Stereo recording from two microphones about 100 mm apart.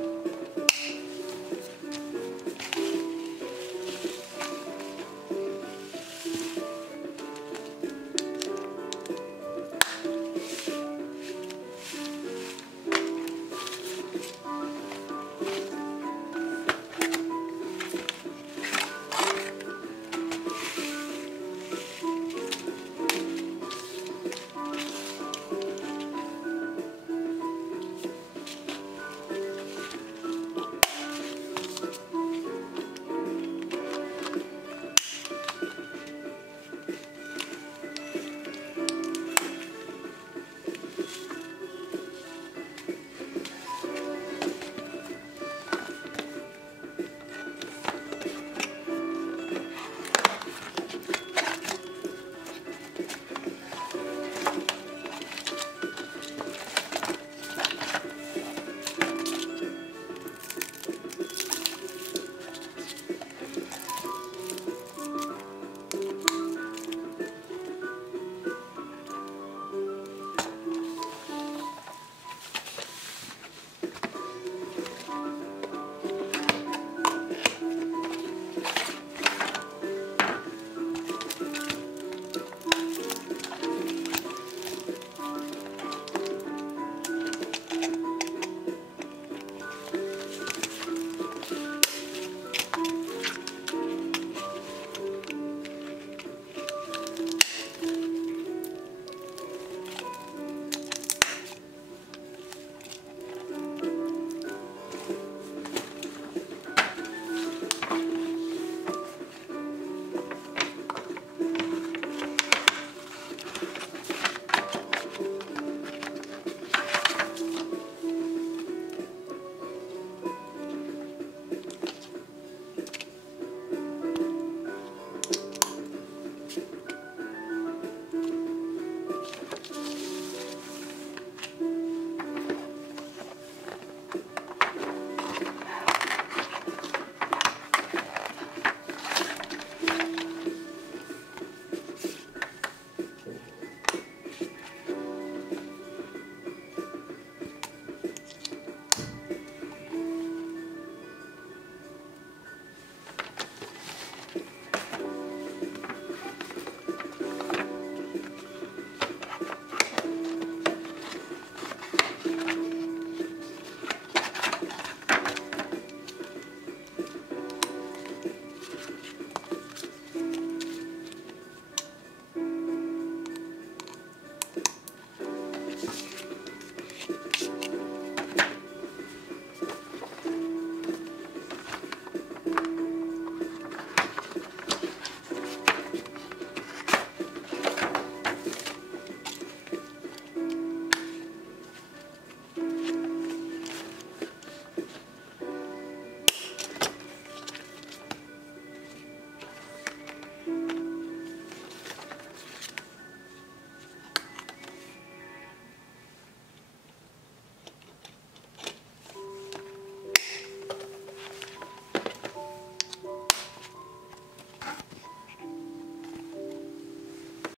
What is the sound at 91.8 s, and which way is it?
Music, centre (ahead or behind).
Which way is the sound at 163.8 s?
5° left (ahead or behind).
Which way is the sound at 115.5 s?
Centre (ahead or behind).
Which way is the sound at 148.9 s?
5° left (ahead or behind).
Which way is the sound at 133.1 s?
Centre (ahead or behind).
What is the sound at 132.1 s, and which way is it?
Music, 15° left (ahead or behind).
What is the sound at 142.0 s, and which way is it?
Dishes, centre (ahead or behind).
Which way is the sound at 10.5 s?
5° right (ahead or behind).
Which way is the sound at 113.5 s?
Centre (ahead or behind).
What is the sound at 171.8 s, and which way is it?
Music, 10° right (ahead or behind).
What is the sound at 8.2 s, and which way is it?
Music, 5° left (ahead or behind).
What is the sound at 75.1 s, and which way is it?
Music, 5° right (ahead or behind).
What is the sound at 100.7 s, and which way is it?
Music, centre (ahead or behind).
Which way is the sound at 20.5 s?
5° right (ahead or behind).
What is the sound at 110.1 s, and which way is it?
Music, 5° right (ahead or behind).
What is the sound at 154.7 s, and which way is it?
Music, 15° right (ahead or behind).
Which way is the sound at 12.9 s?
5° right (ahead or behind).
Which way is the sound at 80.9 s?
Centre (ahead or behind).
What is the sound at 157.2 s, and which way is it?
Music, 5° right (ahead or behind).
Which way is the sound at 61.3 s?
15° right (ahead or behind).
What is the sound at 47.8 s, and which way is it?
Music, 5° right (ahead or behind).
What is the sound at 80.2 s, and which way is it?
Music, 10° left (ahead or behind).